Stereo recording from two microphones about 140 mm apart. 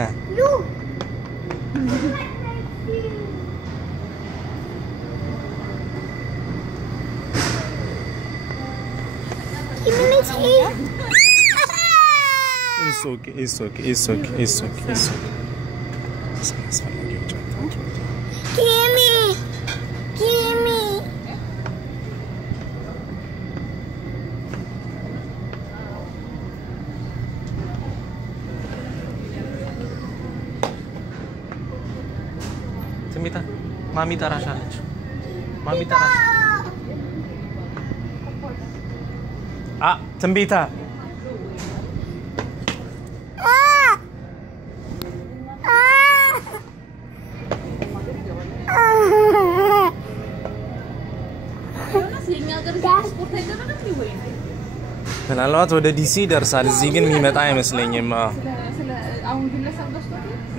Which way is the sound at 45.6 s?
35° right (ahead or behind).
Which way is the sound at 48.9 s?
Centre (ahead or behind).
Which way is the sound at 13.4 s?
20° left (ahead or behind).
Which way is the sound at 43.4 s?
25° right (ahead or behind).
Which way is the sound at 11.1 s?
90° right.